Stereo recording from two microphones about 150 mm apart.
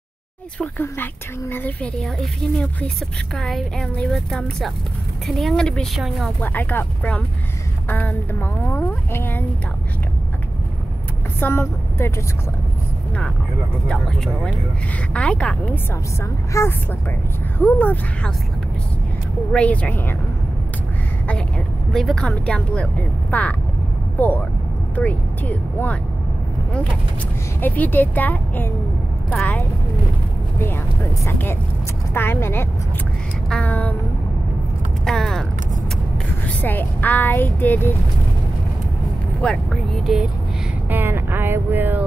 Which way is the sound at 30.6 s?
15° left (ahead or behind).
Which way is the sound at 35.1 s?
Centre (ahead or behind).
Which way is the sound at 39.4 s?
5° left (ahead or behind).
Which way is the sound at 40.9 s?
15° right (ahead or behind).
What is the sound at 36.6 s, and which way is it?
A woman's voice, 10° left (ahead or behind).